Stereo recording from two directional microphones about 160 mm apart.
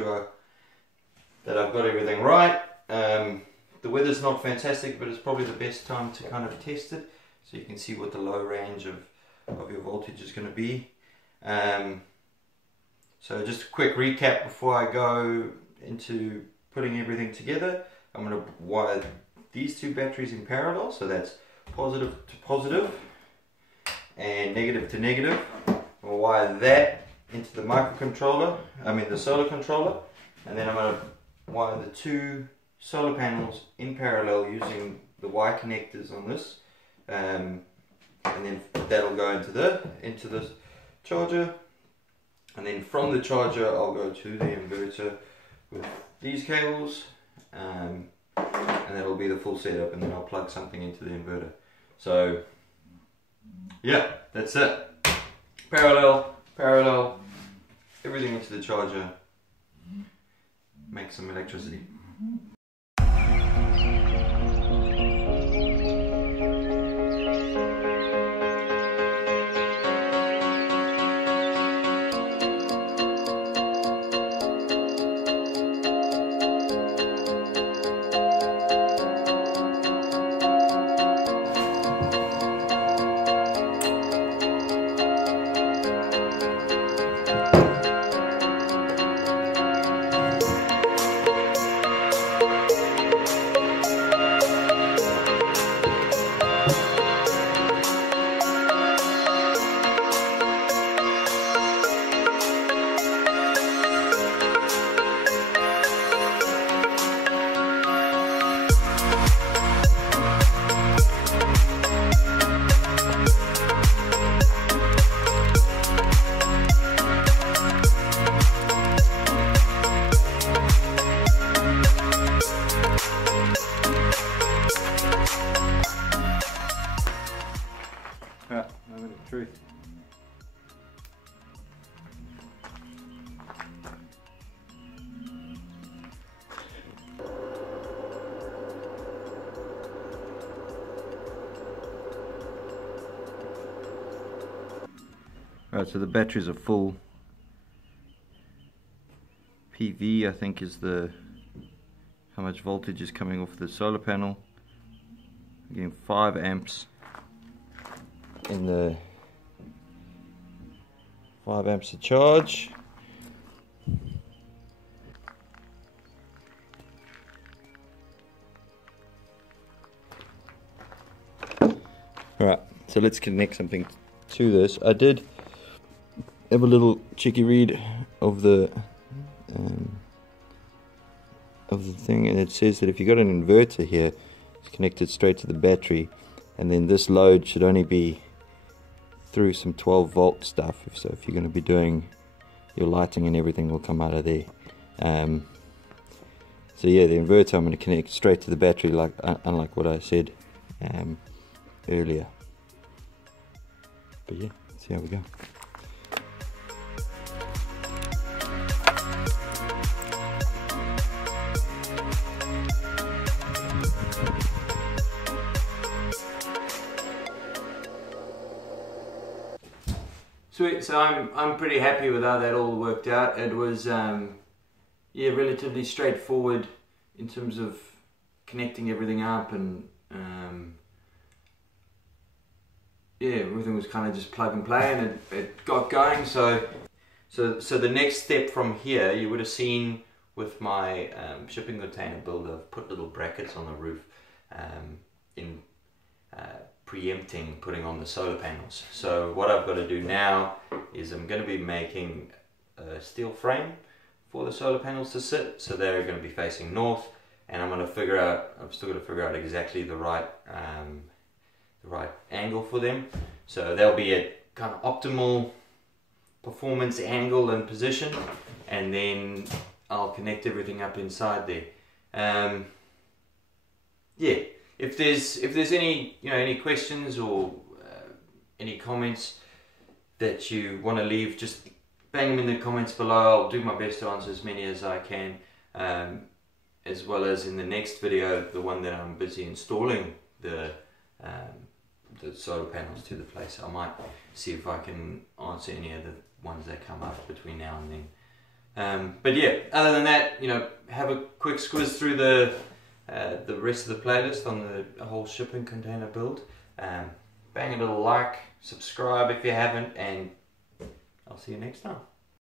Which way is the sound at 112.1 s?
Centre (ahead or behind).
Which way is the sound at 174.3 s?
35° left (ahead or behind).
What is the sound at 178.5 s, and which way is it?
Speech, 35° left (ahead or behind).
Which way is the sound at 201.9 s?
35° left (ahead or behind).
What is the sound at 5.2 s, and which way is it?
Speech, centre (ahead or behind).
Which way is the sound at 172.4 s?
50° left (ahead or behind).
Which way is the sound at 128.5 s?
10° left (ahead or behind).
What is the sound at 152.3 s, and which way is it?
Speech, 10° right (ahead or behind).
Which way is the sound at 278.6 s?
Centre (ahead or behind).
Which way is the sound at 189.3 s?
35° left (ahead or behind).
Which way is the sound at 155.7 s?
10° right (ahead or behind).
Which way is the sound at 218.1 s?
30° right (ahead or behind).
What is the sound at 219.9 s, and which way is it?
Cupboard open or close, centre (ahead or behind).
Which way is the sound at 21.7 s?
10° left (ahead or behind).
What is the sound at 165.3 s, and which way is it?
Music, 20° left (ahead or behind).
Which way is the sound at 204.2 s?
40° left (ahead or behind).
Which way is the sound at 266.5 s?
Centre (ahead or behind).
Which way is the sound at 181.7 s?
35° left (ahead or behind).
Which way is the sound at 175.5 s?
40° left (ahead or behind).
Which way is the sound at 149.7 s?
10° right (ahead or behind).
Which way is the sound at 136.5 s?
20° left (ahead or behind).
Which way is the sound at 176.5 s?
40° left (ahead or behind).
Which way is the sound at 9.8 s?
5° left (ahead or behind).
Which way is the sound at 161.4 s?
45° left (ahead or behind).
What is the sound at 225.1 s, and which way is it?
Speech, centre (ahead or behind).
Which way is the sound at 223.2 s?
Centre (ahead or behind).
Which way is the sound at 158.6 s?
35° left (ahead or behind).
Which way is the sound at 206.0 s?
35° right (ahead or behind).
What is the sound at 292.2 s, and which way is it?
Speech, centre (ahead or behind).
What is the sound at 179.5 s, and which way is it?
Music, 35° left (ahead or behind).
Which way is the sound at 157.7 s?
20° left (ahead or behind).